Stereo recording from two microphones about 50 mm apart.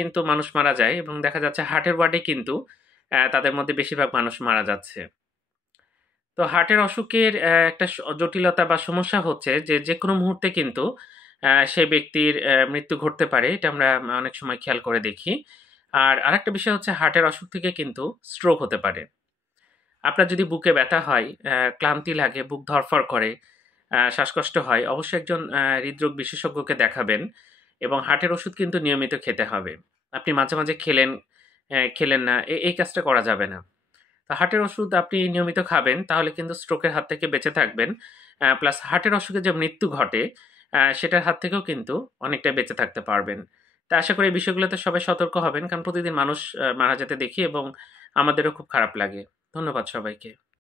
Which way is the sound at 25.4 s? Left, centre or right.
Right.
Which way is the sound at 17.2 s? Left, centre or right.
Right.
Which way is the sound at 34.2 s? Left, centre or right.
Right.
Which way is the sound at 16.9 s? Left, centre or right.
Right.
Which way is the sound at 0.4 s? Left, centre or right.
Right.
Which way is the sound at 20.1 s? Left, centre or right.
Right.